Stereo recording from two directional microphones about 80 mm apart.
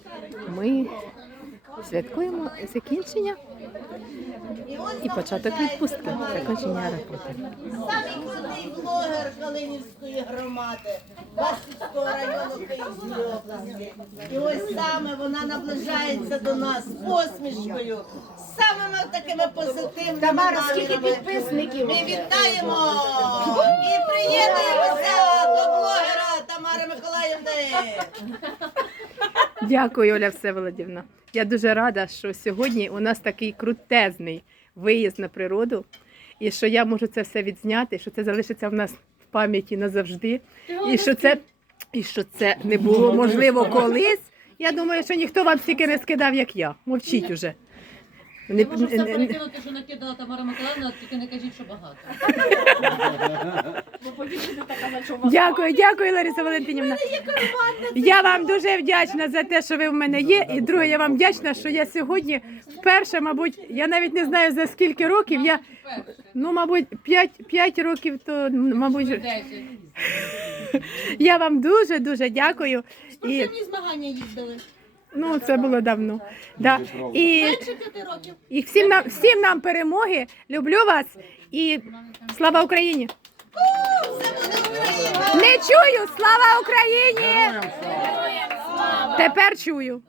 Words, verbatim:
Ми святкуємо закінчення і початок відпустки, закінчення роботи. Самий крутий блогер Калинівської громади, Басівського району Київської області. І ось саме вона наближається до нас з посмішкою, з самими такими позитивними Тамара, скільки підписників? Ми вітаємо і приєднуємося до блогера Тамари Миколаївни. Дякую, Оля Всеволодівна. Я дуже рада, що сьогодні у нас такий крутезний виїзд на природу, і що я можу це все відзняти, що це залишиться в нас в пам'яті назавжди, і що це, і що це не було можливо колись. Я думаю, що ніхто вам стільки не скидав, як я. Мовчіть уже. Не можу все перекинути, що накидала Тамара Миколаївна, тільки не кажіть, що багато. Дякую, дякую, Лариса Валентинівна. Я вам дуже вдячна за те, що ви в мене є. І друге, я вам вдячна, що я сьогодні вперше, мабуть, я навіть не знаю за скільки років, я, ну, мабуть, п'ять років, то, мабуть, я вам дуже-дуже дякую. Спортивні змагання їздили. Ну, це було давно. Да. І, і всім, нам, всім нам перемоги. Люблю вас і слава Україні! Не чую! Слава Україні! Тепер чую.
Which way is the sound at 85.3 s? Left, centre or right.
Left.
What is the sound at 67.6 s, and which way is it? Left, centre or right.
A woman's voice, left.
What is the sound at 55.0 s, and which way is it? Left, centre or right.
A man's voice, left.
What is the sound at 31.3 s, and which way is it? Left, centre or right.
Speech, left.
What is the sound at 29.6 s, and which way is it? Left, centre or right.
Speech, left.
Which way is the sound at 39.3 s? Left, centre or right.
Left.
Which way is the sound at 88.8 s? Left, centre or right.
Left.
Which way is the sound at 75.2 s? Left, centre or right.
Left.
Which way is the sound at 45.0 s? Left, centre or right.
Left.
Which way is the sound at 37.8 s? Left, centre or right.
Centre.